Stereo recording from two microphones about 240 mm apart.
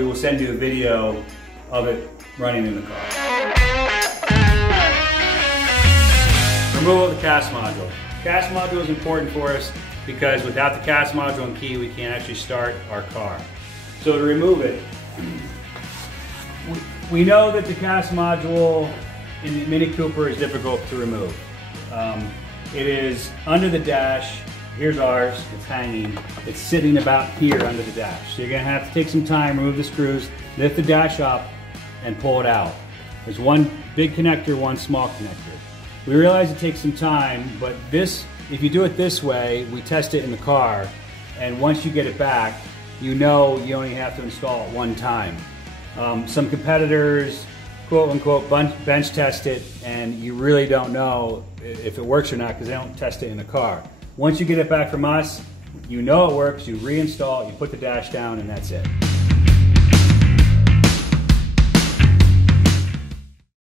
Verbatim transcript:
We will send you a video of it running in the car. Removal of the C A S module. C A S module is important for us because without the C A S module and key, we can't actually start our car. So to remove it, we know that the C A S module in the Mini Cooper is difficult to remove. Um, it is under the dash. Here's ours, it's hanging. It's sitting about here under the dash. So you're gonna have to take some time, remove the screws, lift the dash up, and pull it out. There's one big connector, one small connector. We realize it takes some time, but this, if you do it this way, we test it in the car, and once you get it back, you know you only have to install it one time. Um, some competitors, quote unquote, bench test it, and you really don't know if it works or not because they don't test it in the car. Once you get it back from us, you know it works, you reinstall it, you put the dash down, and that's it.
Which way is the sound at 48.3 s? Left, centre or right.
Centre.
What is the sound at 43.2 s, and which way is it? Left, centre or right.
Speech, centre.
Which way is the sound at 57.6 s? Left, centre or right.
Centre.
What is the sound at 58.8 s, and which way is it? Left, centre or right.
Music, centre.